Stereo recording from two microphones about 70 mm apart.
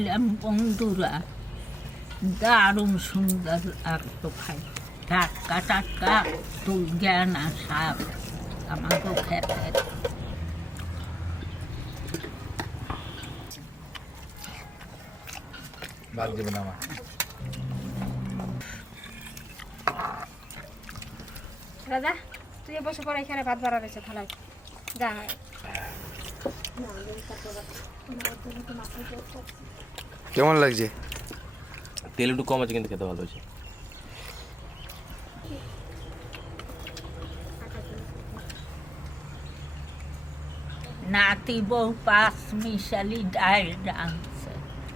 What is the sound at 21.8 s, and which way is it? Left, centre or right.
Speech, centre.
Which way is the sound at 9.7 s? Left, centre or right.
Right.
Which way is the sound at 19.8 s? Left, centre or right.
Right.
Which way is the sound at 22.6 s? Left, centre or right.
Centre.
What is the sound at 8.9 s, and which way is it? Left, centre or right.
Speech, right.